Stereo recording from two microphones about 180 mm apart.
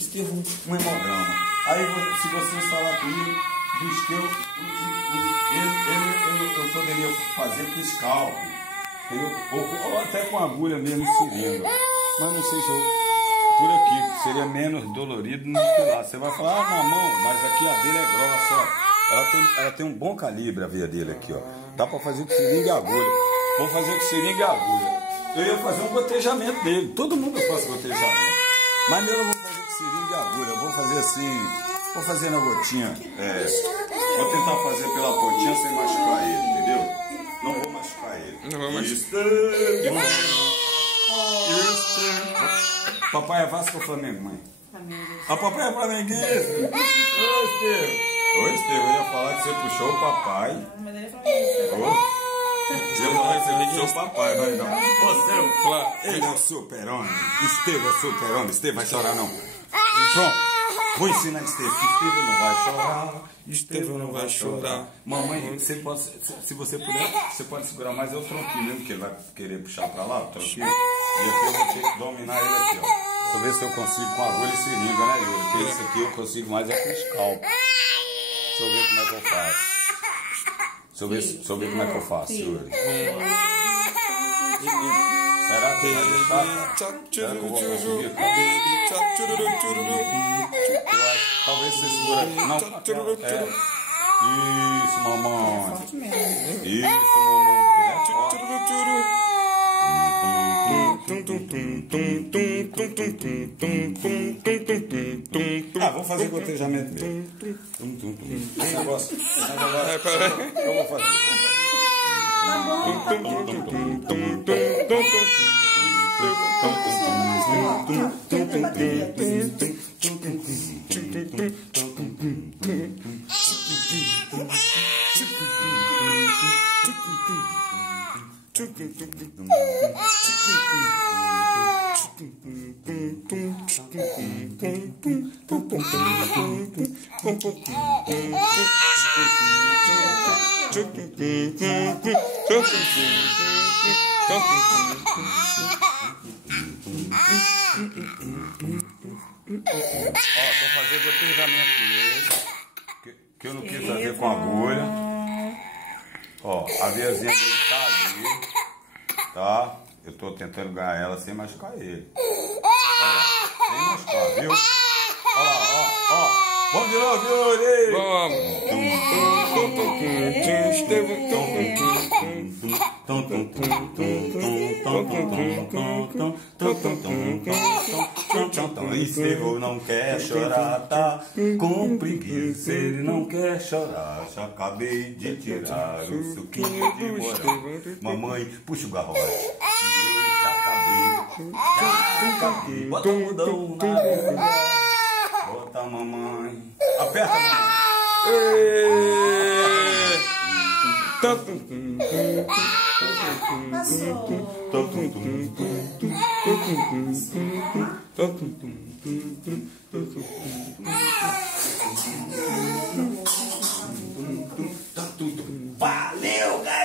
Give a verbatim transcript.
teve um, um hemograma. Aí se você falar comigo dos que eu, eu, eu, eu, eu poderia fazer com escalpo, ou, ou até com agulha mesmo, seringa. Mas não sei se eu, por aqui, seria menos dolorido do que lá. Você vai falar, ah, na mão, mas aqui a dele é grossa, ó. Ela tem, ela tem um bom calibre, a veia dele aqui, ó. Dá pra fazer com seringa e agulha. Vou fazer com seringa e agulha. Eu ia fazer um gotejamento dele. Todo mundo faz gotejamento. Mas eu não vou fazer com seringa e agulha. Eu vou fazer assim, vou fazer na gotinha. É, vou tentar fazer pela pontinha sem machucar ele, entendeu? Não vou machucar ele. Não vou machucar. Papai é Vasco ou Flamengo, mãe? Flamengo. A papai é flamenguista. Oi, Estevam. Oi, Estevam, eu ia falar que você puxou o papai. Mas ele é flamenguista. Você ia falar que você puxou o papai, vai não. Você é o Flá. Ele é o super-homem. Estevam é super-homem. Estevam vai chorar, não. Pronto. Vou ensinar Estevam que Estevam não vai chorar. Estevam não vai chorar. Mamãe, você pode, se você puder, você pode segurar mais é o tronquinho mesmo, que ele vai querer puxar pra lá, o tronquinho. E aqui eu vou ter que dominar ele aqui, ó. Deixa eu ver se eu consigo com agulha e seringa, né, Yuri? Porque esse aqui eu consigo mais é com escalpo. Deixa eu ver como é que eu faço. Deixa eu ver, deixa eu ver como é que eu faço, Yuri. Será que vai deixar? Será que eu vou conseguir? Eu acho, talvez você segura aqui. Não, é. Isso, mamãe. Isso, mamãe. Ah, vou fazer gotejamento mesmo. Esse negócio. Eu vou fazer. Ó, tô fazendo gotejamento mesmo, que, que eu não quis fazer com agulha. Ó, a veiazinha dele tá ali, tá? Eu tô tentando ganhar ela sem machucar ele. Olha lá, sem machucar, viu? Olha lá, ó, ó. Vamos de novo, Yuri! Estevam não quer chorar, tá com preguiça, ele não quer chorar. Já acabei de tirar o suquinho de morango. Mamãe, puxa o garrote. Eu já acabei, já acabei. Bota o mudão na área. Bota a mamãe. Aperta a mamãe. Valeu, galera!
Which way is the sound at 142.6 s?
25° left (ahead or behind).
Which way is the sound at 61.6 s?
15° left (ahead or behind).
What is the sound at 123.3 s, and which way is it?
Baby cry, 20° left (ahead or behind).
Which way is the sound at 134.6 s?
5° right (ahead or behind).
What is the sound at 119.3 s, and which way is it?
Speech, centre (ahead or behind).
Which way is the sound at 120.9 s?
5° right (ahead or behind).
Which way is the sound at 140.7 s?
5° right (ahead or behind).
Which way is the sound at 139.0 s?
15° left (ahead or behind).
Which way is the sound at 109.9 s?
5° right (ahead or behind).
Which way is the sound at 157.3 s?
65° left (ahead or behind).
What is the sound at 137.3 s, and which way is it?
Music, 5° right (ahead or behind).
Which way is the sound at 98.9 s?
30° left (ahead or behind).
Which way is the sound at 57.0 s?
15° left (ahead or behind).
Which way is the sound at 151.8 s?
65° left (ahead or behind).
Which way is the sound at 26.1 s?
Centre (ahead or behind).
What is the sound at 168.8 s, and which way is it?
Music, 35° left (ahead or behind).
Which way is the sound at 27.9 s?
10° left (ahead or behind).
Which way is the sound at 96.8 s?
40° left (ahead or behind).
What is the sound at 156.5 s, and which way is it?
A man's voice, 10° right (ahead or behind).